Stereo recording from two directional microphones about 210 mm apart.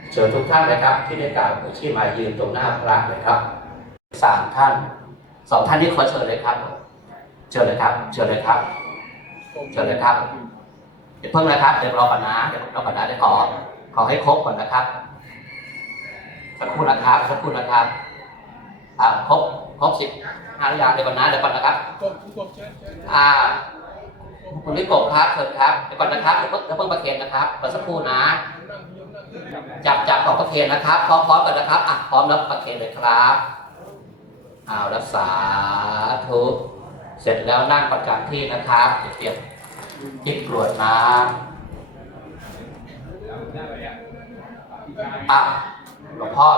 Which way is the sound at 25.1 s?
25° left (ahead or behind).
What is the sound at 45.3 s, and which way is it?
Speech, 20° left (ahead or behind).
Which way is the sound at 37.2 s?
25° left (ahead or behind).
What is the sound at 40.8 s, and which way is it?
Speech, 20° left (ahead or behind).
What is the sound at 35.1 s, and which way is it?
Speech, 25° left (ahead or behind).